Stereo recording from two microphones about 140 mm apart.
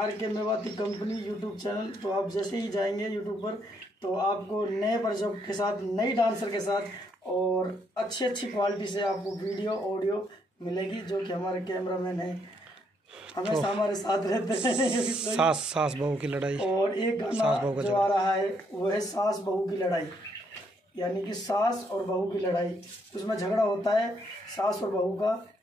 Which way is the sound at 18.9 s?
25° left (ahead or behind).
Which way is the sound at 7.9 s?
30° left (ahead or behind).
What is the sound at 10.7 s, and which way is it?
Speech, 30° left (ahead or behind).